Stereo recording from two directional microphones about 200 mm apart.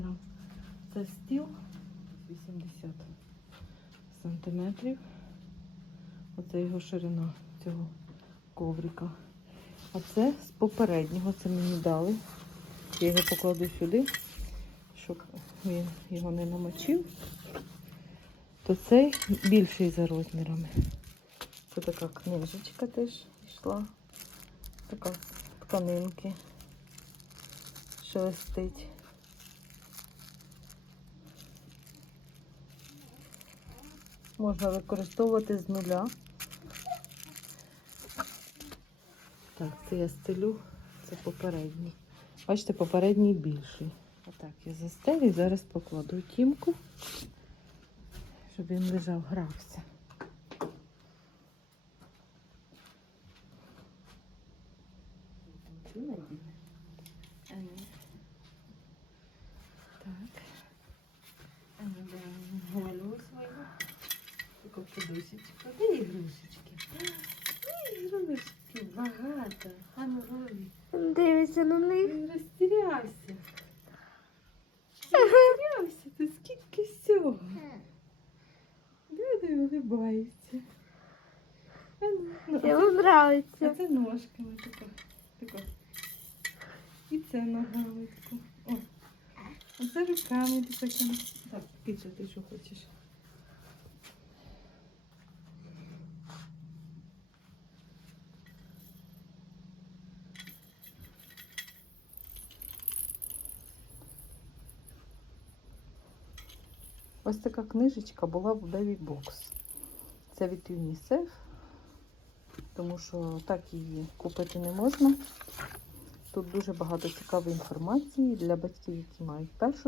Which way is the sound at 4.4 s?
5° right (ahead or behind).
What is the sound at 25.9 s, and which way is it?
Speech, 10° right (ahead or behind).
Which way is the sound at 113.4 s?
Centre (ahead or behind).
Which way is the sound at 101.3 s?
Centre (ahead or behind).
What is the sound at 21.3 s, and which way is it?
Speech, centre (ahead or behind).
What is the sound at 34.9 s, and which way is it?
Speech, centre (ahead or behind).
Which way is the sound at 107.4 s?
Centre (ahead or behind).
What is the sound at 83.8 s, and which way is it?
Speech, centre (ahead or behind).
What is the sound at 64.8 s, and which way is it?
Dishes, centre (ahead or behind).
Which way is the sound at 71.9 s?
5° right (ahead or behind).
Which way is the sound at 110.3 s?
Centre (ahead or behind).